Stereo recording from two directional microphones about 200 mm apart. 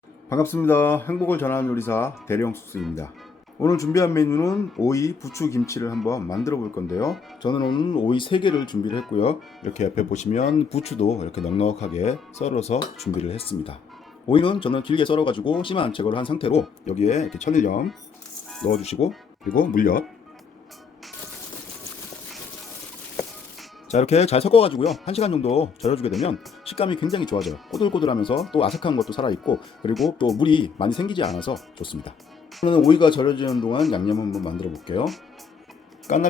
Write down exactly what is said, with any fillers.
반갑습니다. 행복을 전하는 요리사 대령숙스입니다. 오늘 준비한 메뉴는 오이 부추김치를 한번 만들어 볼 건데요. 저는 오늘 오이 세 개를 준비를 했고요. 이렇게 옆에 보시면 부추도 이렇게 넉넉하게 썰어서 준비를 했습니다. 오이는 저는 길게 썰어 가지고 씨만 제거를 한 상태로 여기에 이렇게 천일염 넣어 주시고, 그리고 물엿, 자 이렇게 잘 섞어 가지고요 한 시간 정도 절여주게 되면 식감이 굉장히 좋아져요. 꼬들꼬들하면서 또 아삭한 것도 살아있고, 그리고 또 물이 많이 생기지 않아서 좋습니다. 저는 오이가 절여지는 동안 양념 한번 만들어 볼게요.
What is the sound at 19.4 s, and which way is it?
Speech, 45° left (ahead or behind).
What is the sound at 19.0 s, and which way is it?
Speech, 35° left (ahead or behind).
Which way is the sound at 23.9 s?
35° left (ahead or behind).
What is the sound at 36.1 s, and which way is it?
Speech, 40° left (ahead or behind).